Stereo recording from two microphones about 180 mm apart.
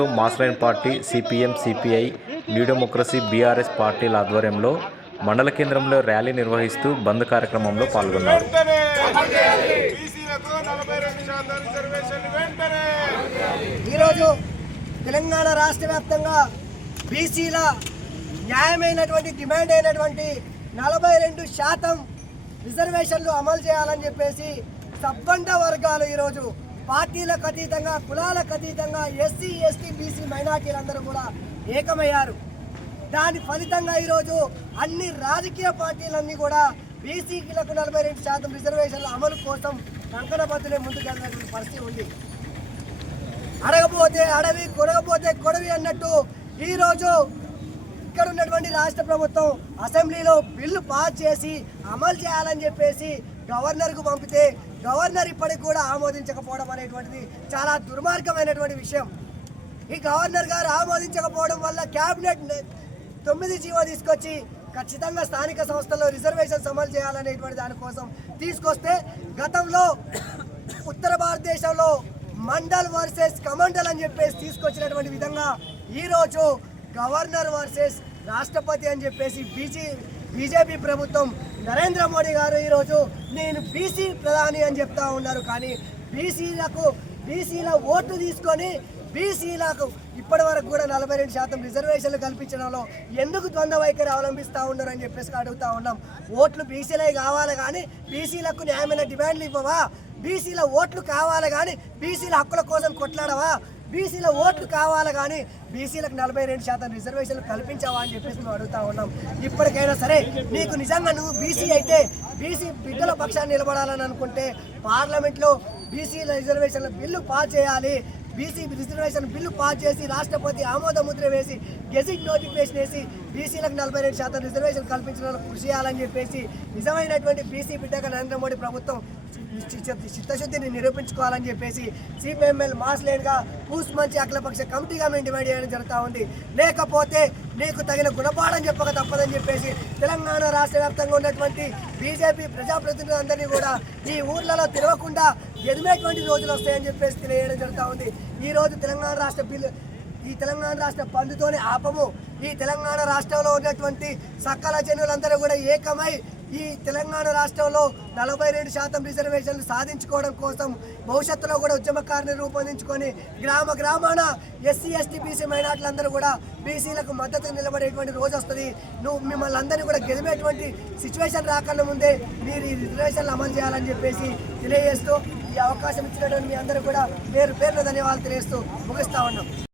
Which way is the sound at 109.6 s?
5° right (ahead or behind).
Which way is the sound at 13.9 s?
5° right (ahead or behind).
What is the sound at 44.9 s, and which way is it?
A man's voice, 5° right (ahead or behind).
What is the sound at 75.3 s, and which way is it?
Speech, 20° right (ahead or behind).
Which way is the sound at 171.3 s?
25° right (ahead or behind).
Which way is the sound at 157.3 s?
5° right (ahead or behind).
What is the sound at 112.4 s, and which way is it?
A man's voice, 5° right (ahead or behind).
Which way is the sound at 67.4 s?
5° right (ahead or behind).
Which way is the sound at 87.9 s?
5° right (ahead or behind).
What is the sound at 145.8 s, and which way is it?
A man's voice, 10° right (ahead or behind).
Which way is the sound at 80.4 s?
5° right (ahead or behind).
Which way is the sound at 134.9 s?
5° right (ahead or behind).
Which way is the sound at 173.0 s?
5° right (ahead or behind).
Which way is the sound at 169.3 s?
5° right (ahead or behind).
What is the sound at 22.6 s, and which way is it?
Speech, 10° right (ahead or behind).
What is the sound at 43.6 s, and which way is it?
Speech, 10° right (ahead or behind).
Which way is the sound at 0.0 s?
5° left (ahead or behind).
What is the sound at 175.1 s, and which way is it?
Speech, 10° right (ahead or behind).